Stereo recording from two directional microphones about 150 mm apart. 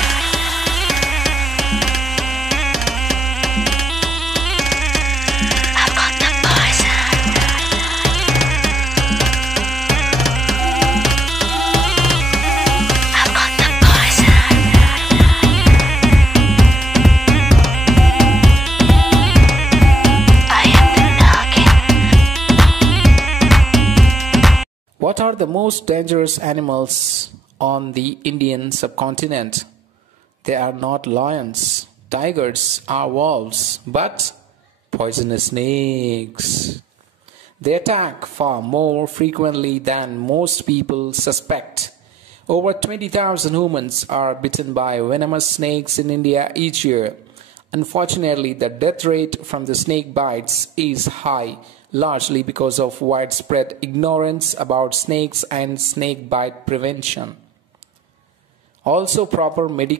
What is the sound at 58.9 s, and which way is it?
A woman's voice, 50° right (ahead or behind).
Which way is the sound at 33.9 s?
30° right (ahead or behind).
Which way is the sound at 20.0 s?
Centre (ahead or behind).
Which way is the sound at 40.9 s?
45° right (ahead or behind).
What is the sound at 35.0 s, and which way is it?
Speech, 45° right (ahead or behind).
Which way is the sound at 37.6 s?
45° right (ahead or behind).